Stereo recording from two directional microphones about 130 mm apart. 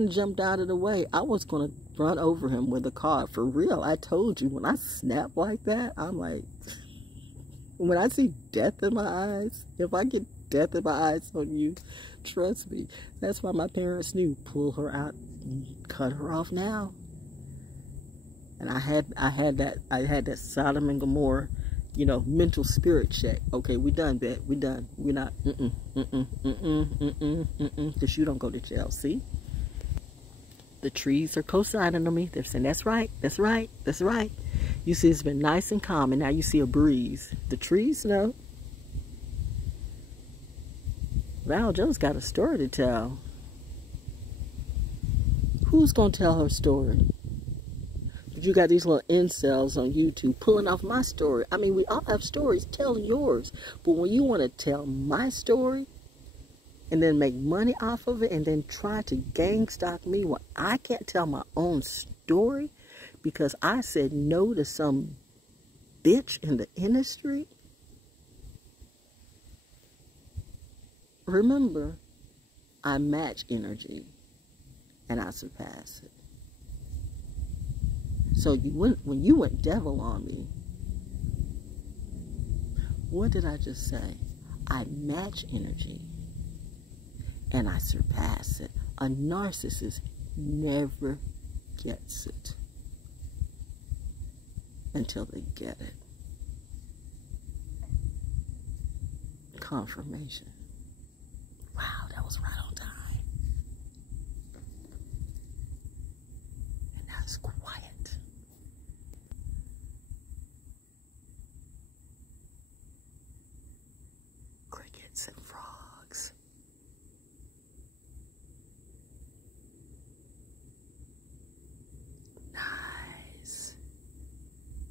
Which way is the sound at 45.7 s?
35° right (ahead or behind).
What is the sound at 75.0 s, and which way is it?
Speech, 25° right (ahead or behind).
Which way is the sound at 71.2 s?
35° right (ahead or behind).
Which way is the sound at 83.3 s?
30° right (ahead or behind).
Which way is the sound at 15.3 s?
45° right (ahead or behind).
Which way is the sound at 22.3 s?
30° right (ahead or behind).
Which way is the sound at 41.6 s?
15° right (ahead or behind).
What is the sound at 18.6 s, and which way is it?
A woman's voice, 30° right (ahead or behind).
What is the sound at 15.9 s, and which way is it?
A woman's voice, 30° right (ahead or behind).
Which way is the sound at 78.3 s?
30° right (ahead or behind).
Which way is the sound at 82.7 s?
30° right (ahead or behind).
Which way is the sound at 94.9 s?
30° right (ahead or behind).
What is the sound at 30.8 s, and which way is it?
Speech, 10° right (ahead or behind).